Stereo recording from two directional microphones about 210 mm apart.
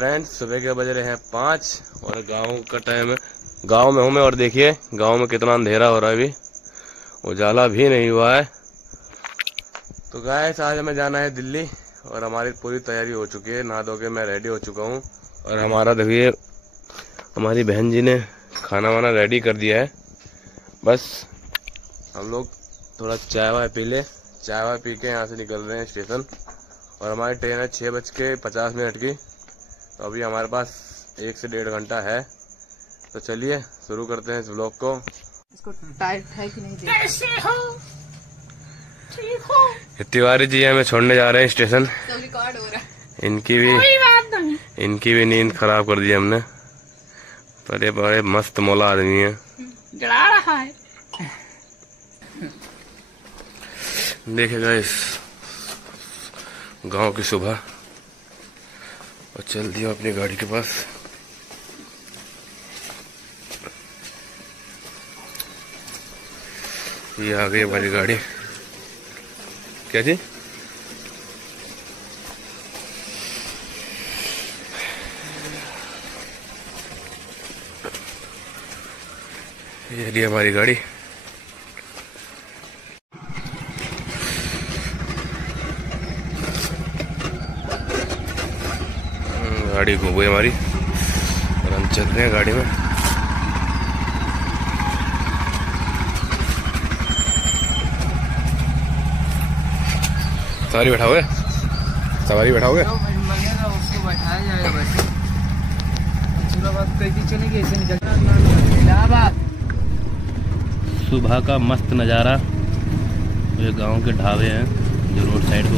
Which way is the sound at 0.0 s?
20° right (ahead or behind).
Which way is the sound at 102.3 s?
20° right (ahead or behind).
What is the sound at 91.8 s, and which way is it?
Speech, 15° left (ahead or behind).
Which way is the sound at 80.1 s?
5° left (ahead or behind).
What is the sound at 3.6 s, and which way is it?
Speech, 20° right (ahead or behind).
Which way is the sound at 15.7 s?
20° right (ahead or behind).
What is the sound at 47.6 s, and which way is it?
Speech, 10° left (ahead or behind).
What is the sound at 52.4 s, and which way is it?
Speech, 30° right (ahead or behind).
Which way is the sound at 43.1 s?
15° left (ahead or behind).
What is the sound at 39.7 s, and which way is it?
A child's voice, centre (ahead or behind).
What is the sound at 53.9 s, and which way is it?
Speech, 5° left (ahead or behind).